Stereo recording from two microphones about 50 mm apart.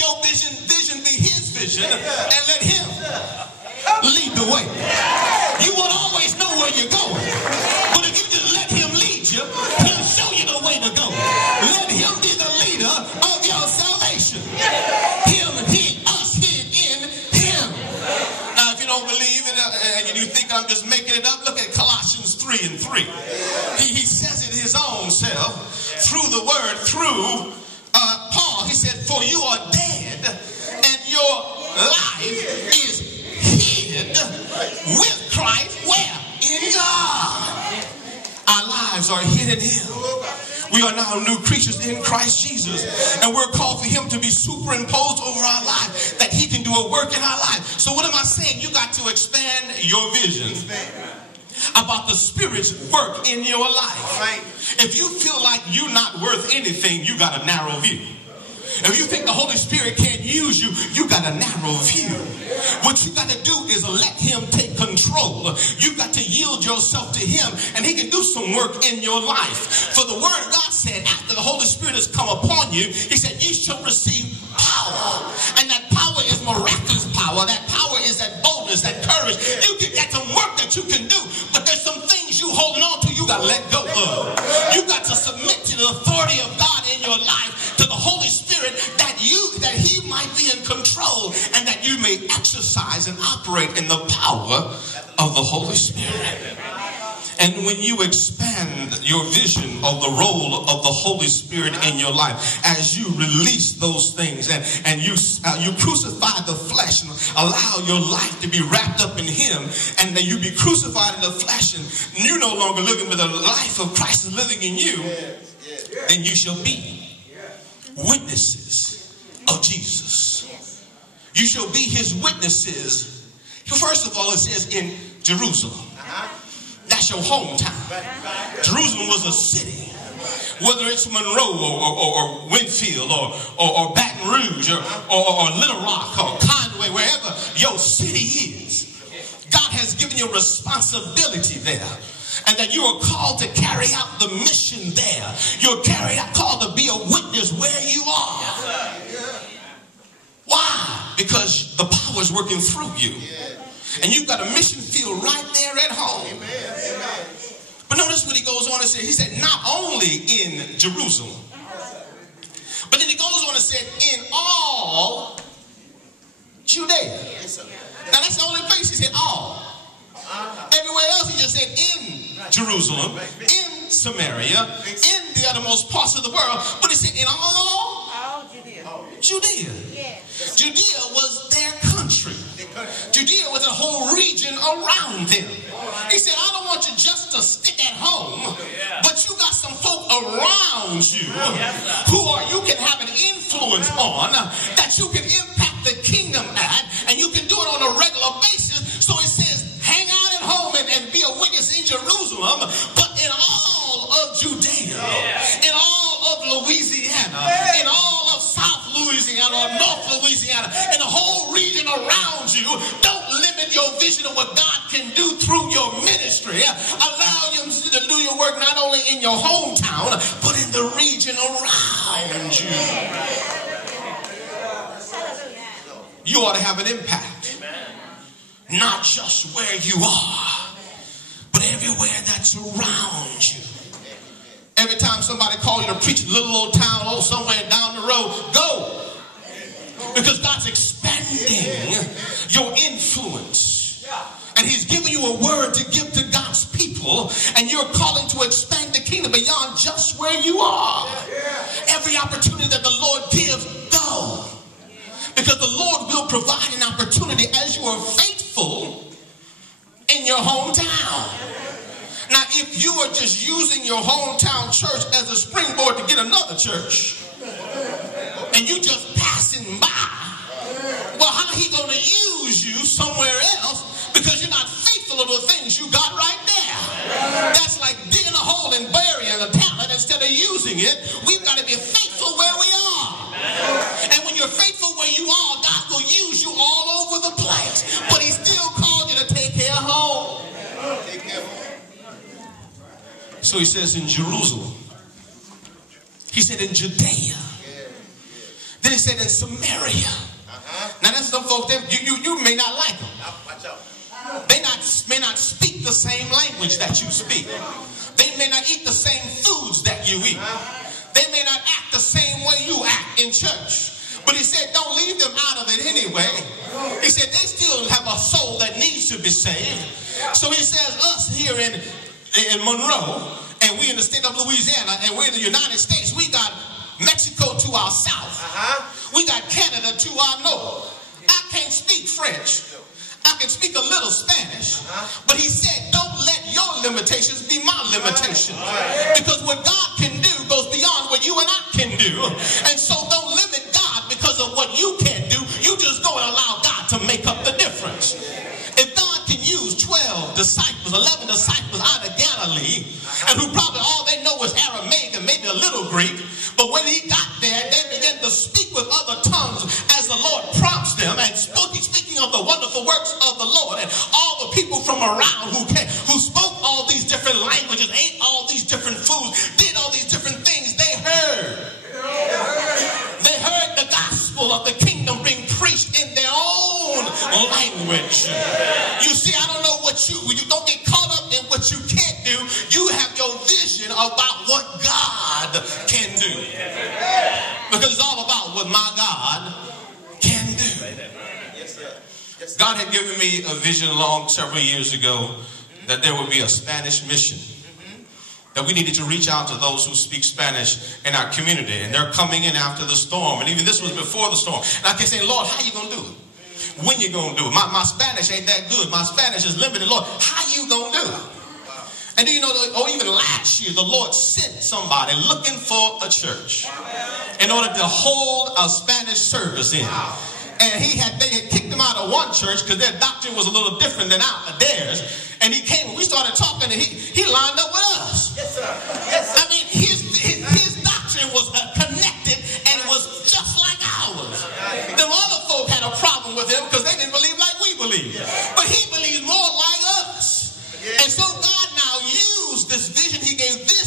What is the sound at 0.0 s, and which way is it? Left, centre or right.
Music, left.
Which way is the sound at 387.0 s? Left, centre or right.
Left.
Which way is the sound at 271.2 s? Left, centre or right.
Left.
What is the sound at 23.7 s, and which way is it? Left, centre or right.
Speech, left.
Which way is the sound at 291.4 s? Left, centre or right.
Centre.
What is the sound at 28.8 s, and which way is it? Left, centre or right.
Speech, left.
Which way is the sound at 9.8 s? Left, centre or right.
Left.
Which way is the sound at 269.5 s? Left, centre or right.
Left.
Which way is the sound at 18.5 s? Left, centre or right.
Left.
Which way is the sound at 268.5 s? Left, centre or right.
Left.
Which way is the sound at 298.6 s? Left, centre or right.
Left.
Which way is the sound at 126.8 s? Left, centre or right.
Left.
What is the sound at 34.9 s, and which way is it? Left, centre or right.
Speech, left.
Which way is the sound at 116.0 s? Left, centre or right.
Left.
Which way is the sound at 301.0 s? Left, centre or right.
Left.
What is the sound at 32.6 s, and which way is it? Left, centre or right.
Speech, left.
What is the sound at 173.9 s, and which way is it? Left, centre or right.
A man's voice, left.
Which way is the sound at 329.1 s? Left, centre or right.
Left.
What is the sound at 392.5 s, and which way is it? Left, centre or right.
A man's voice, left.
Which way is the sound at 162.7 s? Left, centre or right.
Left.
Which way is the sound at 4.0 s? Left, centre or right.
Left.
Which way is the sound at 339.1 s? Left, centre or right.
Left.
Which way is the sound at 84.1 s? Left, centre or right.
Left.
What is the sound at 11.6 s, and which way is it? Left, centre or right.
Music, left.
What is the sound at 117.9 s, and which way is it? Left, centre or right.
A man's voice, left.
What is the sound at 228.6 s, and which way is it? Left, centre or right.
Speech, left.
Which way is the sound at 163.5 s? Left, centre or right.
Left.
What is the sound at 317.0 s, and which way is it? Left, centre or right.
A man's voice, left.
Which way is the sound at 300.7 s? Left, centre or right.
Centre.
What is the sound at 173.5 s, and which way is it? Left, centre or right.
Music, left.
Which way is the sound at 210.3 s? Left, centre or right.
Left.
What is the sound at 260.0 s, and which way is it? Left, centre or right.
A man's voice, left.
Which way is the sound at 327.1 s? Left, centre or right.
Left.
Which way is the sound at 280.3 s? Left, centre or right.
Left.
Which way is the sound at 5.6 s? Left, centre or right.
Left.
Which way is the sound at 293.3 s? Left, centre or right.
Left.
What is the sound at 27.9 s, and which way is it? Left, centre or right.
Music, left.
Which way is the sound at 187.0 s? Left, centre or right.
Left.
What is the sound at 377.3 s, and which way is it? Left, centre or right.
A man's voice, left.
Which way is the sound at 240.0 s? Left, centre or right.
Left.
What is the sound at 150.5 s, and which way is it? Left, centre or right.
A man's voice, left.